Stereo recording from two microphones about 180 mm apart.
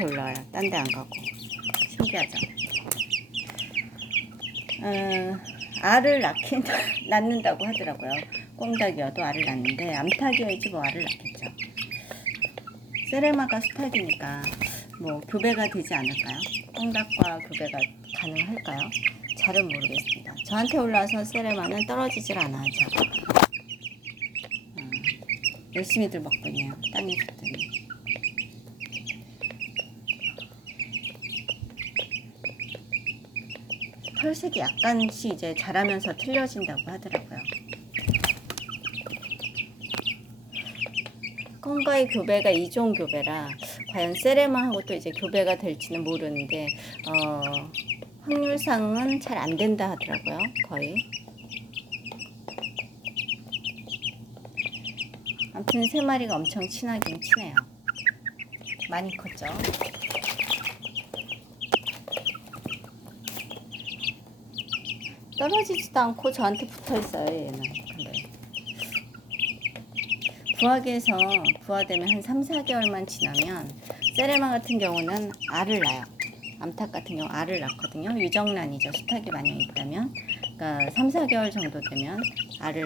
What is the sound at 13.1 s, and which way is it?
Speech, 5° left (ahead or behind).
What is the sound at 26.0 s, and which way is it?
Speech, centre (ahead or behind).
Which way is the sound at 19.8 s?
15° right (ahead or behind).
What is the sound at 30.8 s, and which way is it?
Chicken, 15° left (ahead or behind).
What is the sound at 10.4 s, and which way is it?
Squawk, 10° left (ahead or behind).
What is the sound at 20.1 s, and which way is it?
Speech, centre (ahead or behind).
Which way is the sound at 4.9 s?
15° left (ahead or behind).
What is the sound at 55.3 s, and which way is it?
Chicken, 20° left (ahead or behind).